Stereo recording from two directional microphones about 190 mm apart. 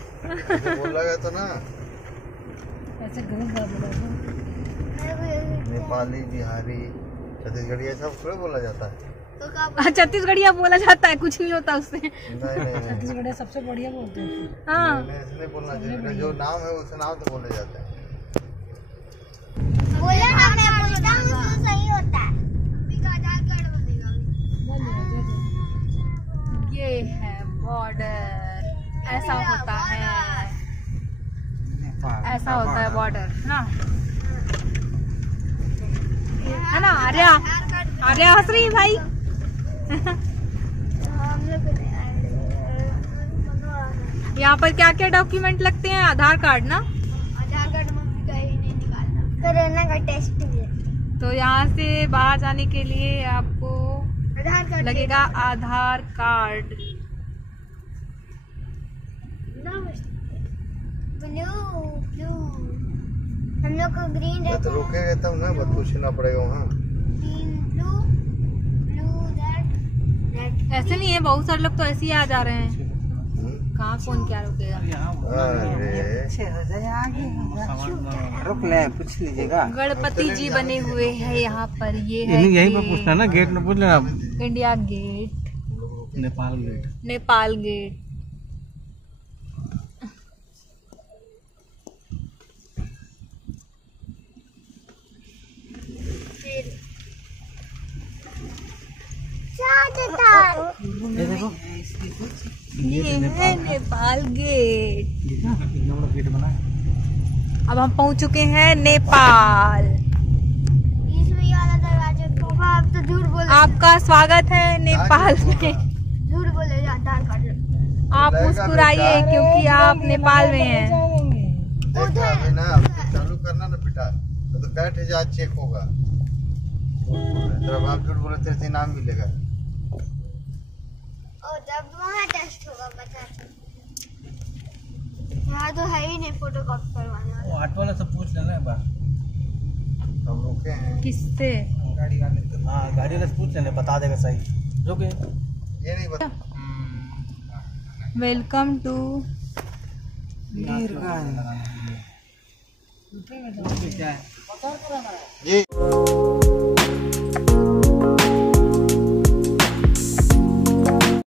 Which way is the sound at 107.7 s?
20° left (ahead or behind).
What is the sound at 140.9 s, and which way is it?
A woman's voice, 10° left (ahead or behind).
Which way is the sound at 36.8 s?
10° left (ahead or behind).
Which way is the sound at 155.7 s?
Centre (ahead or behind).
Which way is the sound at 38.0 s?
25° left (ahead or behind).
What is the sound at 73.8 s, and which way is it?
Speech, 10° left (ahead or behind).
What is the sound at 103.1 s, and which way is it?
Speech, 15° right (ahead or behind).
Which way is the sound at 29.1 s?
15° left (ahead or behind).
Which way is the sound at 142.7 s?
55° right (ahead or behind).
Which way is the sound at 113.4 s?
15° right (ahead or behind).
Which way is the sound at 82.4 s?
50° right (ahead or behind).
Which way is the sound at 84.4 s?
30° right (ahead or behind).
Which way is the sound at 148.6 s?
15° left (ahead or behind).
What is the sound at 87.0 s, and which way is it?
Speech, centre (ahead or behind).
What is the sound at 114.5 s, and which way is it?
Speech, 15° left (ahead or behind).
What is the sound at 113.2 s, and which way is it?
Speech, 5° left (ahead or behind).